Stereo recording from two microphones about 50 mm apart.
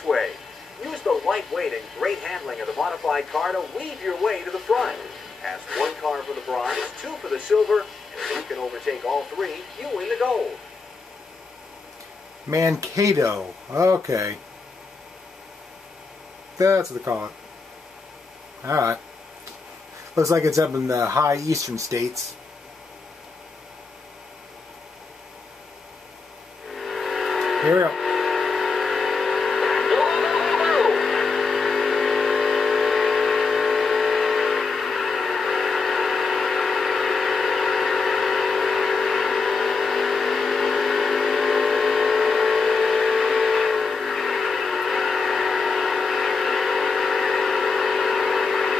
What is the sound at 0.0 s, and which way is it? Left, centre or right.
Music, centre.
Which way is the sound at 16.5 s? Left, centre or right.
Right.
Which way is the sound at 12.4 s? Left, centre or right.
Right.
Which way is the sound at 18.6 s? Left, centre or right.
Right.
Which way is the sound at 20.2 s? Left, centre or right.
Right.